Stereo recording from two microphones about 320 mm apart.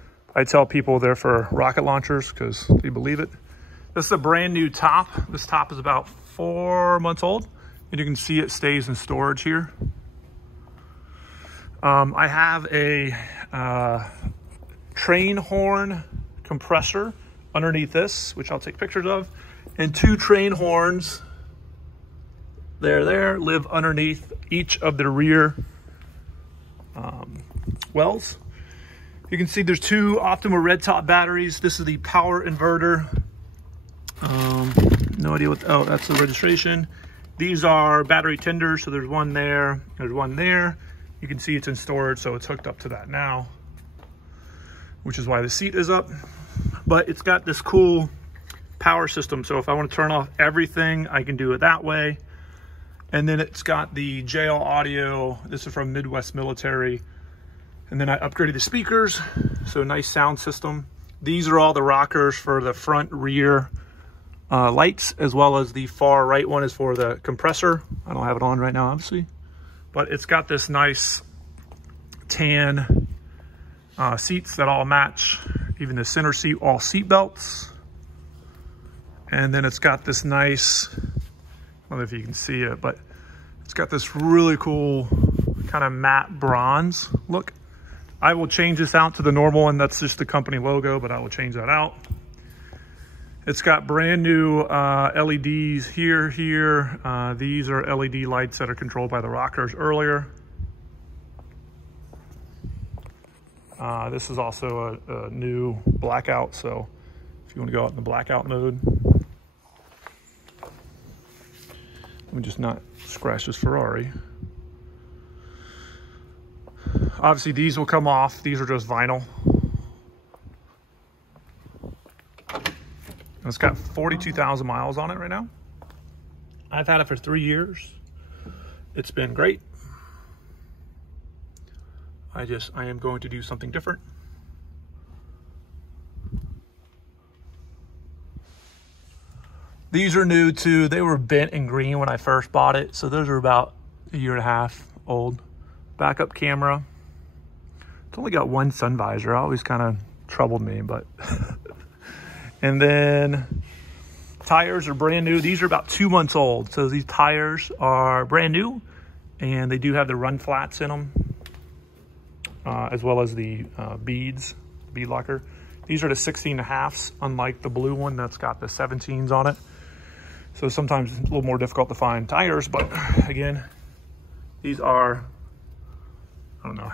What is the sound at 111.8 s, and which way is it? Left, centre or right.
Speech, centre.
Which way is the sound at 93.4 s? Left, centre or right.
Centre.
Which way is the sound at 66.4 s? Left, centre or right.
Centre.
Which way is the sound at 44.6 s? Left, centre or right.
Centre.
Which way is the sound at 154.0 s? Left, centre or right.
Centre.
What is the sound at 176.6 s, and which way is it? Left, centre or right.
Speech, centre.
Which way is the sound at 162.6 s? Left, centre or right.
Centre.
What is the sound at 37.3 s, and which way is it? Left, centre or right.
Speech, centre.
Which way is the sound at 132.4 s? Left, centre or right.
Centre.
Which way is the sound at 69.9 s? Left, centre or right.
Centre.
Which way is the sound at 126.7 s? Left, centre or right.
Right.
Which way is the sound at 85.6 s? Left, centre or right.
Centre.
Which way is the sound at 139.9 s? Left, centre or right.
Centre.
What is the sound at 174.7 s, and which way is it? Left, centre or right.
Speech, centre.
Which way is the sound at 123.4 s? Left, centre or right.
Centre.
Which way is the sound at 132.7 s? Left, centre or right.
Centre.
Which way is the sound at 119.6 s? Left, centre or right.
Centre.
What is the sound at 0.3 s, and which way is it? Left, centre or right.
Speech, centre.